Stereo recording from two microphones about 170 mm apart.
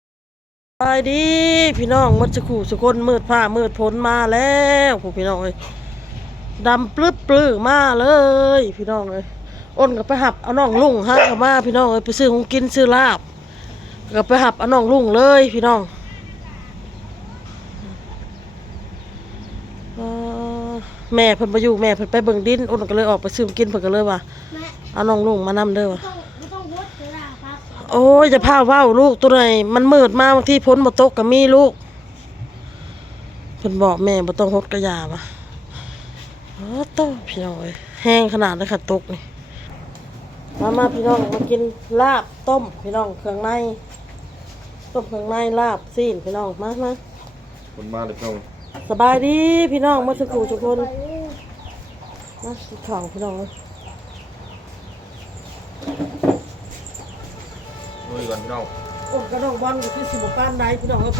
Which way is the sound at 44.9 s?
5° left (ahead or behind).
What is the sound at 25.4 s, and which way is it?
Speech, 15° right (ahead or behind).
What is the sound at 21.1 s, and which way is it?
Speech, 10° right (ahead or behind).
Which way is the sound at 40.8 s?
10° left (ahead or behind).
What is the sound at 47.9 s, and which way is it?
Speech, 20° right (ahead or behind).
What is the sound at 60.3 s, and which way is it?
Speech, 90° right.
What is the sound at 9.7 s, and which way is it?
Speech, 20° right (ahead or behind).